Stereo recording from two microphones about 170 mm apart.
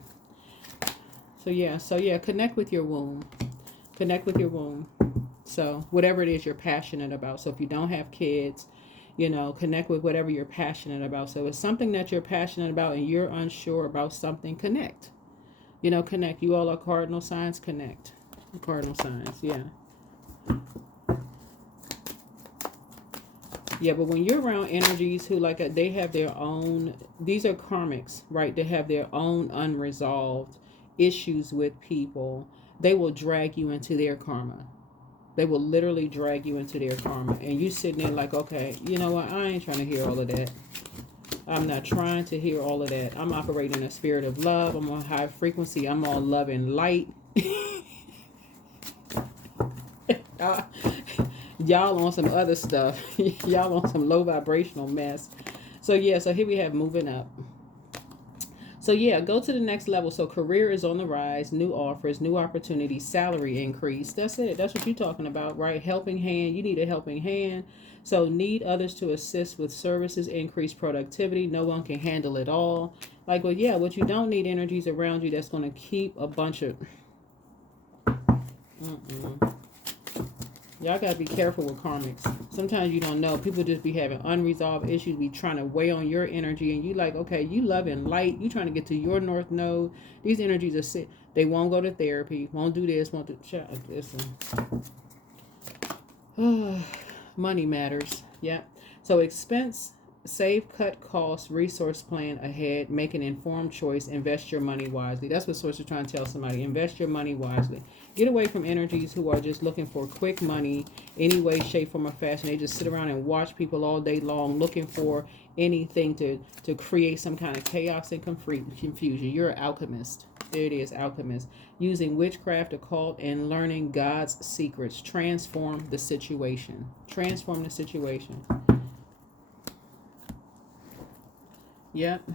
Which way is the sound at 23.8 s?
45° left (ahead or behind).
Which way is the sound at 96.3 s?
45° left (ahead or behind).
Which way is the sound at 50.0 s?
50° left (ahead or behind).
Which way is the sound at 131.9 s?
50° left (ahead or behind).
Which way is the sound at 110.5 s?
45° left (ahead or behind).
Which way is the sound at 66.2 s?
45° left (ahead or behind).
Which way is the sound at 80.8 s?
45° left (ahead or behind).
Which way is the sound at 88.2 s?
45° left (ahead or behind).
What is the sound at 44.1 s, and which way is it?
Speech, 45° left (ahead or behind).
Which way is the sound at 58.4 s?
40° left (ahead or behind).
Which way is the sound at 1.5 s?
45° left (ahead or behind).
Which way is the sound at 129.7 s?
15° left (ahead or behind).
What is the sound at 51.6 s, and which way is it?
Speech, 45° left (ahead or behind).